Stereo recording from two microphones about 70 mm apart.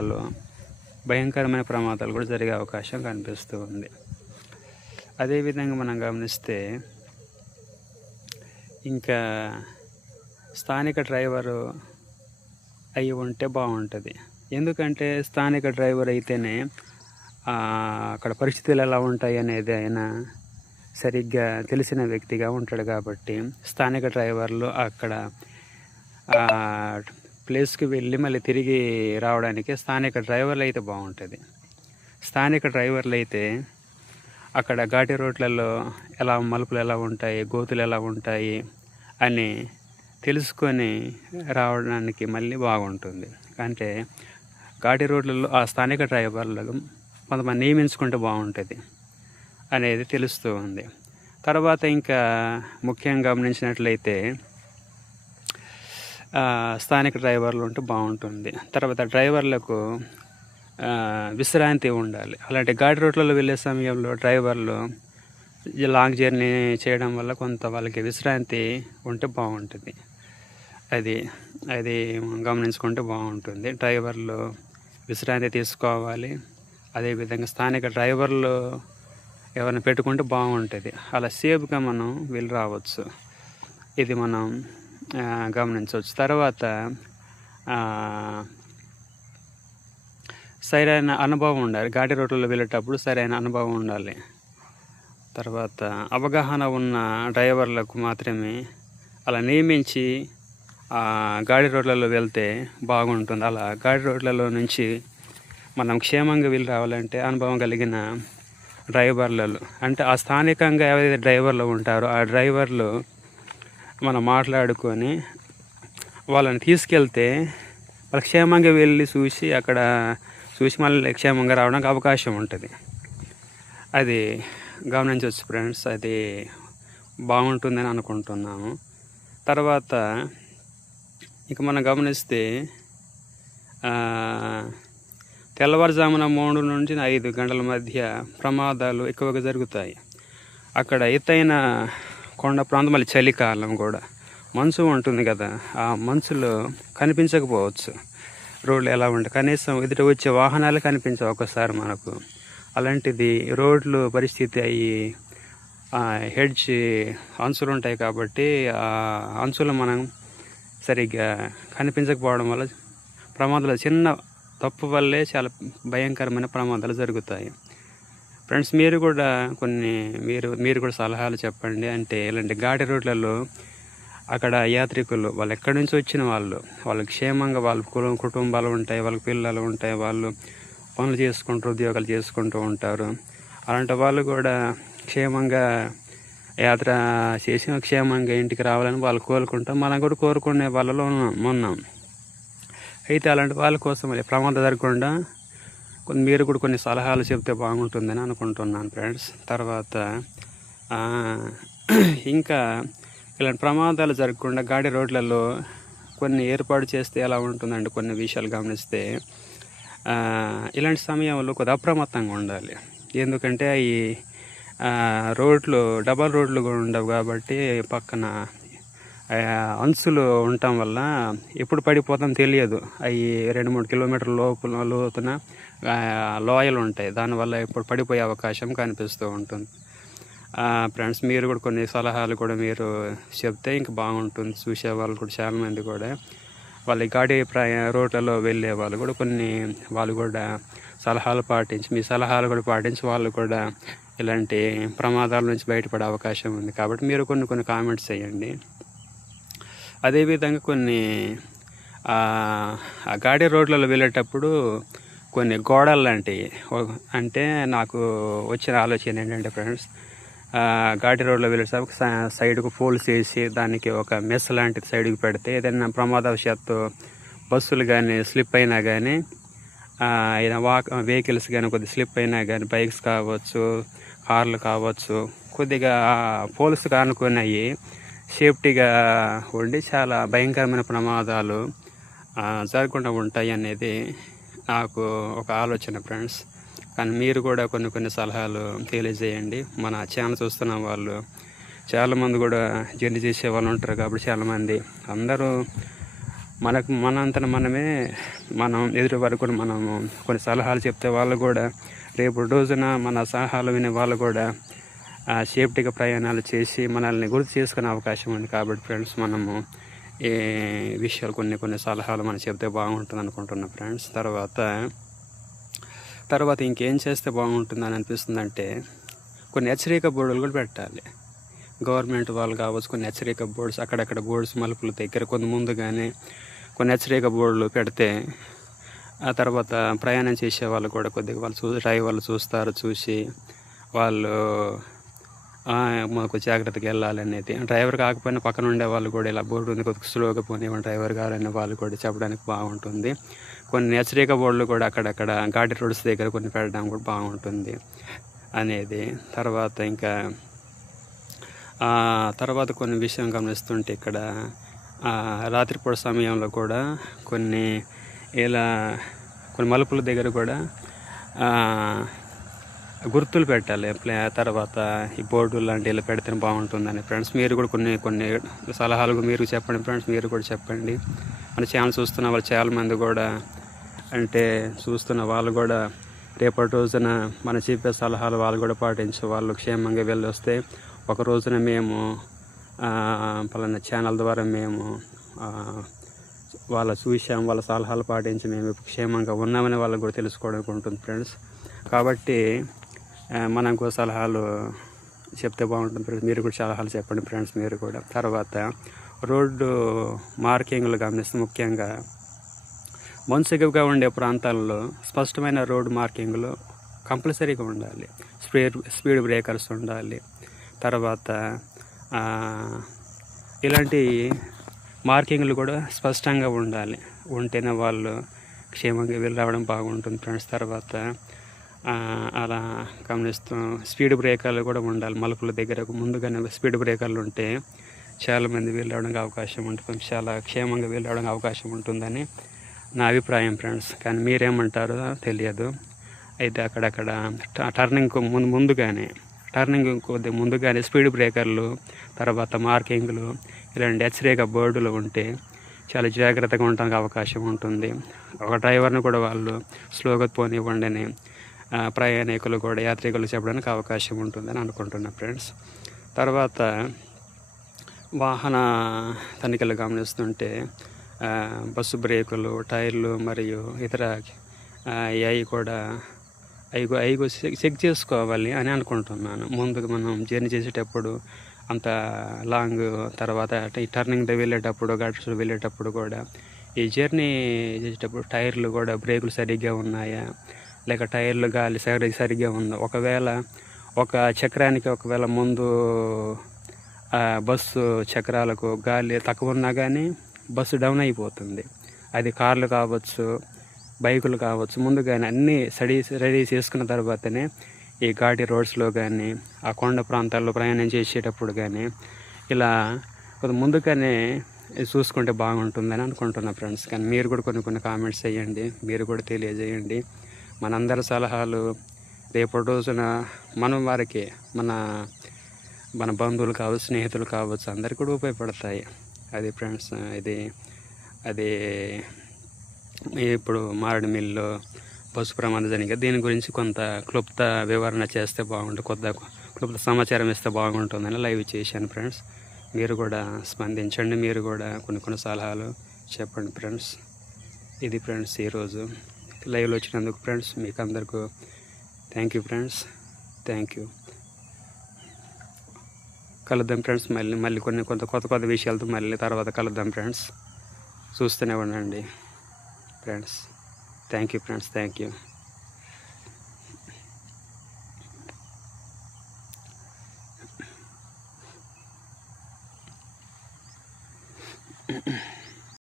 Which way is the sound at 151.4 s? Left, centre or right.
Right.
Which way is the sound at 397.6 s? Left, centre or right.
Centre.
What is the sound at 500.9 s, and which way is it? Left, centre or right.
Speech, centre.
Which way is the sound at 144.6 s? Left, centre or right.
Centre.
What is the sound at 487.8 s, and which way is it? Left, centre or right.
Speech, centre.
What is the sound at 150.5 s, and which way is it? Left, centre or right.
Speech, right.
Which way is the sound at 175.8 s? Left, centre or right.
Right.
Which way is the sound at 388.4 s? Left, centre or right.
Left.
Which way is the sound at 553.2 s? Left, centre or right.
Centre.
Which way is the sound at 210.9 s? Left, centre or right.
Centre.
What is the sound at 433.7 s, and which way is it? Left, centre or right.
Speech, right.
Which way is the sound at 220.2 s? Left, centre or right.
Right.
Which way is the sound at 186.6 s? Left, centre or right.
Right.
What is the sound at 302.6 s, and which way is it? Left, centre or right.
Speech, right.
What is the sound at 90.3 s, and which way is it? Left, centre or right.
Speech, centre.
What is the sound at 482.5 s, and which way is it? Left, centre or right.
Speech, right.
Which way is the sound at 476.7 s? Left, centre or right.
Centre.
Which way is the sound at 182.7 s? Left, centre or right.
Centre.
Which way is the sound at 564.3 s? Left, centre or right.
Right.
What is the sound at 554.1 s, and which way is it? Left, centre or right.
Speech, centre.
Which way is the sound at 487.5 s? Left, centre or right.
Right.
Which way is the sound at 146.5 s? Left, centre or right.
Centre.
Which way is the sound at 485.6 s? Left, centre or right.
Centre.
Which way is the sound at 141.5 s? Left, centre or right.
Centre.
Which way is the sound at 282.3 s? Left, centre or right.
Centre.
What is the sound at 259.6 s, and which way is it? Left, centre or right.
Speech, centre.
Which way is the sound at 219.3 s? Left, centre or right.
Right.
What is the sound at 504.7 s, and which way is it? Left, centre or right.
Speech, right.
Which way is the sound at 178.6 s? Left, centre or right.
Centre.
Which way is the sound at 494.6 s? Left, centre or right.
Right.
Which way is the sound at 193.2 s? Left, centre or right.
Centre.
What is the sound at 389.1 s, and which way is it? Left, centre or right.
Speech, left.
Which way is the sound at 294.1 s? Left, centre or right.
Right.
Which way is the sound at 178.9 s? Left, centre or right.
Centre.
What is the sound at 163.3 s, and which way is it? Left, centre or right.
Speech, centre.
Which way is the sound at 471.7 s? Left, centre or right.
Centre.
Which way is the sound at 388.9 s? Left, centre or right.
Left.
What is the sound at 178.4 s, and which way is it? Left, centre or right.
Speech, right.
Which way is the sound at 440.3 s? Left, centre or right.
Right.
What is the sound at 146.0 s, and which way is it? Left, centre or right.
Speech, right.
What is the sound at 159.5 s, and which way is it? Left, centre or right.
Speech, right.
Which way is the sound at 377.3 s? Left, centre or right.
Left.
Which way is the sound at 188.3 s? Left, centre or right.
Centre.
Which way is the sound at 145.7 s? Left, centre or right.
Centre.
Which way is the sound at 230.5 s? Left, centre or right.
Centre.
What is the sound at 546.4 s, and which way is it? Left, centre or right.
Speech, centre.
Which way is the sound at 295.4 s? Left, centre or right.
Centre.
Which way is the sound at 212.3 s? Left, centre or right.
Centre.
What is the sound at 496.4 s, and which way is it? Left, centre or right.
Speech, right.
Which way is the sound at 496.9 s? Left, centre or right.
Right.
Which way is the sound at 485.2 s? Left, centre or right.
Right.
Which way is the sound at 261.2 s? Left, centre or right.
Right.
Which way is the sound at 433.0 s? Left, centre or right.
Centre.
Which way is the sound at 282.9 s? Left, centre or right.
Centre.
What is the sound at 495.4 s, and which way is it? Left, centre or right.
Speech, right.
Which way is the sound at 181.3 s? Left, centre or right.
Right.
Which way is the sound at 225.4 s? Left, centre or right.
Centre.